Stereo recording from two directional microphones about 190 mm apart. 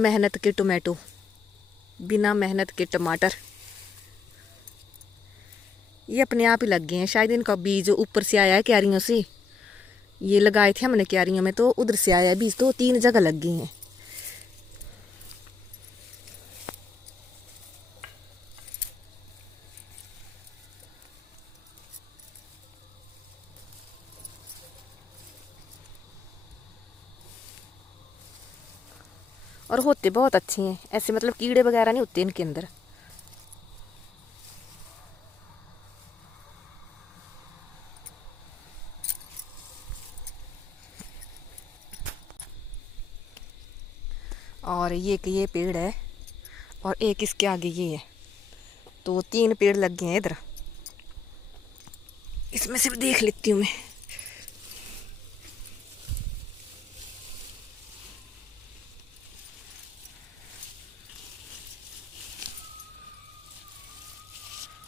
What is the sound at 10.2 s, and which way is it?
Speech, 5° right (ahead or behind).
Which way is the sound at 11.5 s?
15° right (ahead or behind).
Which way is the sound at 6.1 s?
10° right (ahead or behind).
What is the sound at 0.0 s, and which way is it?
Speech, centre (ahead or behind).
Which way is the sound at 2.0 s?
5° right (ahead or behind).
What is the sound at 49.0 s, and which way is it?
Speech, 20° left (ahead or behind).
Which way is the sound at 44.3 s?
Centre (ahead or behind).